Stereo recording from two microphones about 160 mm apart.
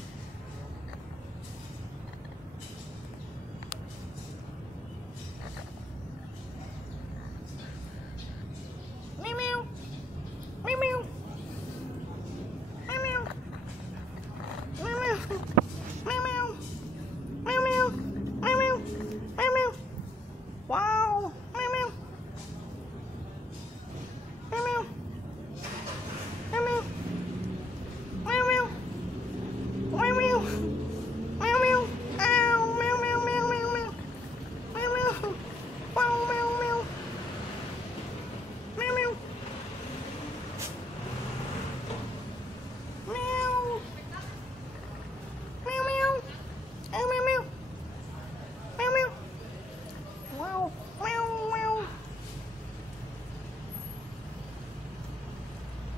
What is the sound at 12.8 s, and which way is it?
Cat, 15° left (ahead or behind).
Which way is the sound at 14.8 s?
5° right (ahead or behind).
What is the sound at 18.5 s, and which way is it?
Music, 10° left (ahead or behind).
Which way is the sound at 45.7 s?
5° left (ahead or behind).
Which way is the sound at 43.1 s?
5° left (ahead or behind).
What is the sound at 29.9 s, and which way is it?
Cat, 5° left (ahead or behind).